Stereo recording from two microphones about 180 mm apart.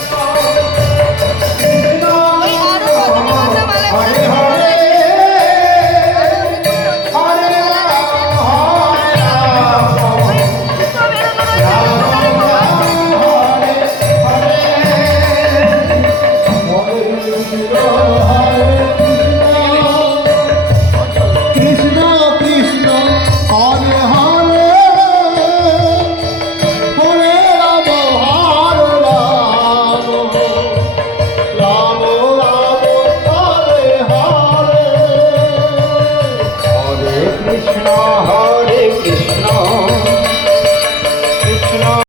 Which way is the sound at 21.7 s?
70° right (ahead or behind).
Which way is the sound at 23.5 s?
60° right (ahead or behind).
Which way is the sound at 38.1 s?
35° right (ahead or behind).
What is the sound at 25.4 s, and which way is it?
Music, 45° right (ahead or behind).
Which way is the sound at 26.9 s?
75° right (ahead or behind).